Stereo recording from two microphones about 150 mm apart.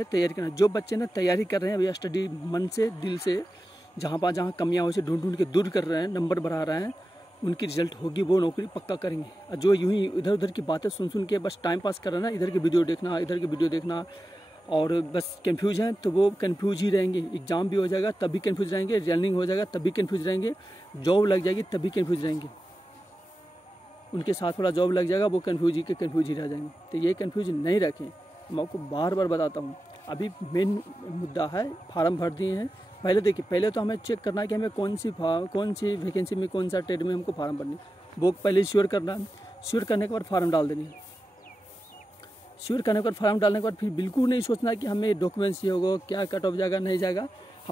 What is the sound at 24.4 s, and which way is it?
Speech, 30° left (ahead or behind).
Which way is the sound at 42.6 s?
30° left (ahead or behind).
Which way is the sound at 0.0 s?
25° left (ahead or behind).